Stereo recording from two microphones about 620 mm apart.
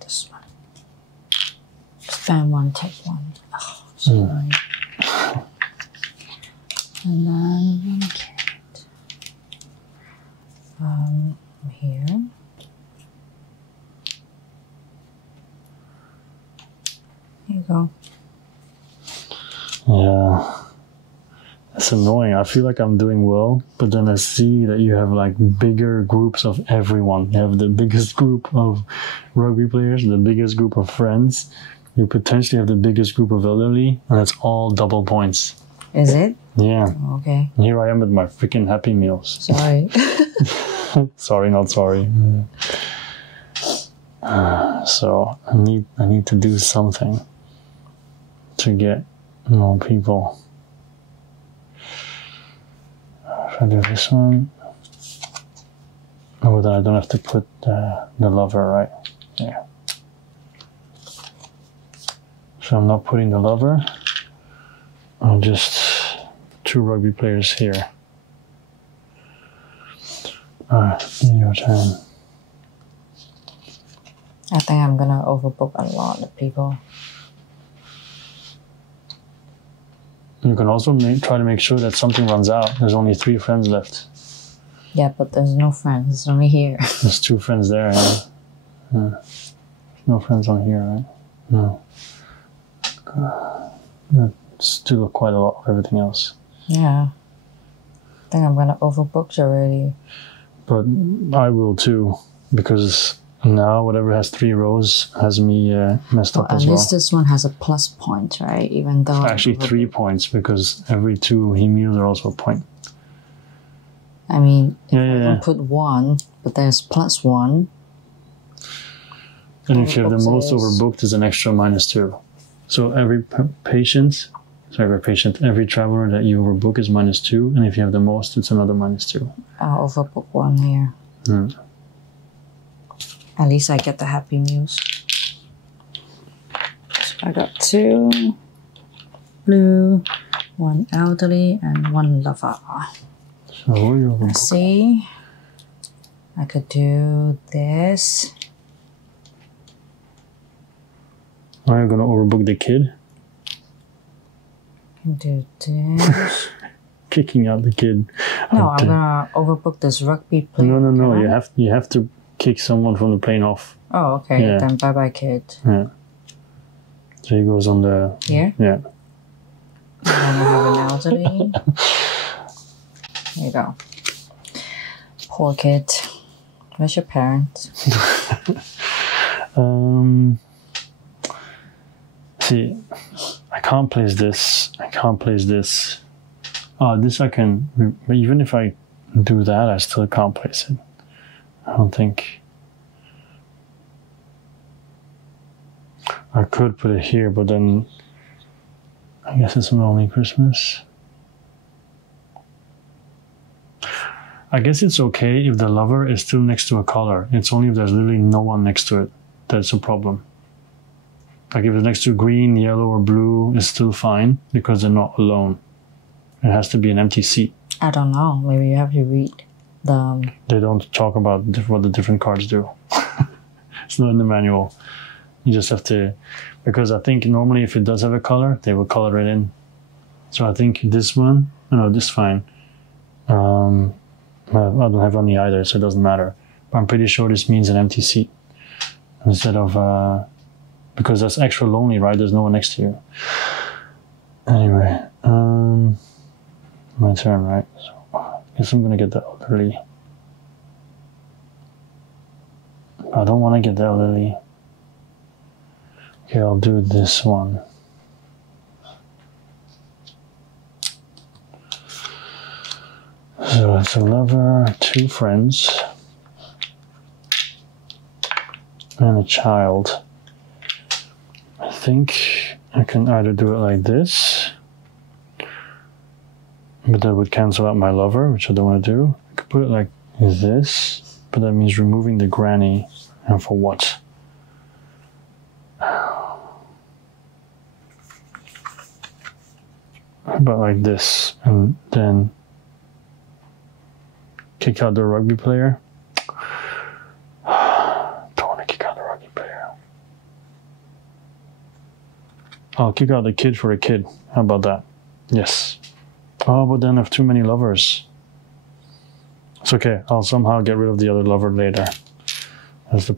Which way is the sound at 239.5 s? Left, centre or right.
Right.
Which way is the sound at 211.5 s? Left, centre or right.
Right.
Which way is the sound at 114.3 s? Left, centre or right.
Left.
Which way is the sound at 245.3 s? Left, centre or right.
Right.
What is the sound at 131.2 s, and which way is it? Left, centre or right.
Speech, right.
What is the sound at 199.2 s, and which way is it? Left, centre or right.
Speech, right.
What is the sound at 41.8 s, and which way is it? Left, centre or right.
Speech, right.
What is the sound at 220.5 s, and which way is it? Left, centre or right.
Speech, right.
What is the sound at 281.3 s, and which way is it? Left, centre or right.
Speech, right.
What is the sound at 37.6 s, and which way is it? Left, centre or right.
Speech, right.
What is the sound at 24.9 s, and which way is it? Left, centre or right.
Speech, right.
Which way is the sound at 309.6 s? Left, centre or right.
Right.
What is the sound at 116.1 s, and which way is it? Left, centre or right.
Speech, left.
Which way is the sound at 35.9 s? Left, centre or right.
Left.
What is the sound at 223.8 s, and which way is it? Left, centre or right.
Speech, right.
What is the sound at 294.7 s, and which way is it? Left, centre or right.
Speech, right.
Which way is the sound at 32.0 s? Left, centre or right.
Right.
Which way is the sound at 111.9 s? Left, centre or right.
Right.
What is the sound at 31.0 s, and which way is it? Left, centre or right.
Speech, right.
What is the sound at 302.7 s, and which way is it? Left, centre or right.
Speech, right.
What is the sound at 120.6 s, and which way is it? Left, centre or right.
Speech, right.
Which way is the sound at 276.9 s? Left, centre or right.
Right.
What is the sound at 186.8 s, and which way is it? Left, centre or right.
Speech, right.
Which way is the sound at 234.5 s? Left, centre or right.
Right.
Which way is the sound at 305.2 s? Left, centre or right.
Right.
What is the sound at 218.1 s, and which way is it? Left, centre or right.
Speech, left.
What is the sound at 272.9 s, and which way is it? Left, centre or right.
Speech, right.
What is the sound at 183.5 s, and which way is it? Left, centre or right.
Speech, right.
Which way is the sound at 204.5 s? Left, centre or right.
Right.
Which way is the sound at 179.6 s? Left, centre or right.
Right.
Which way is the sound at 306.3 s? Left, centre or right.
Right.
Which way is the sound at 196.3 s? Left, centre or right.
Right.